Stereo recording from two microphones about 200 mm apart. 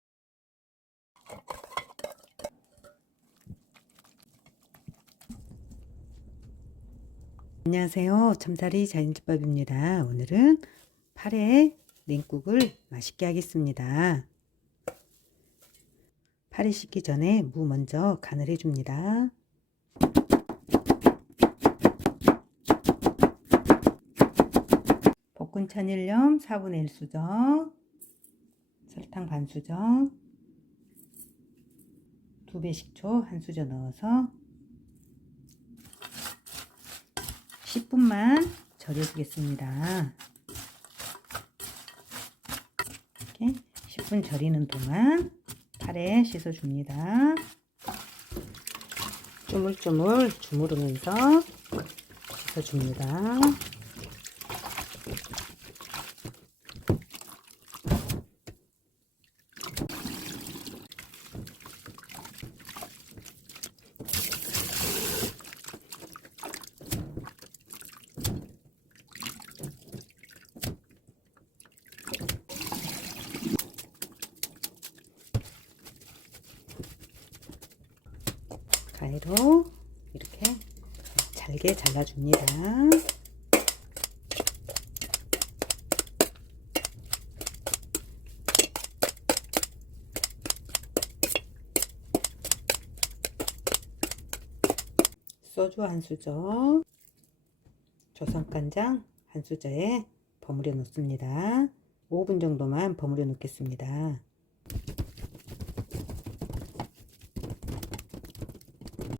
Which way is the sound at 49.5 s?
5° left (ahead or behind).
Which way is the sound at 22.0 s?
5° left (ahead or behind).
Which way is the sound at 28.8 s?
Centre (ahead or behind).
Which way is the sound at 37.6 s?
Centre (ahead or behind).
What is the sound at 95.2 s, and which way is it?
Speech, 30° left (ahead or behind).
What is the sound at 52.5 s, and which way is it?
Speech, centre (ahead or behind).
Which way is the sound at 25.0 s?
Centre (ahead or behind).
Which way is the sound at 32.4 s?
5° right (ahead or behind).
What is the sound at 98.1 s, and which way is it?
Speech, 30° left (ahead or behind).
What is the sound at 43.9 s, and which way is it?
Speech, 5° right (ahead or behind).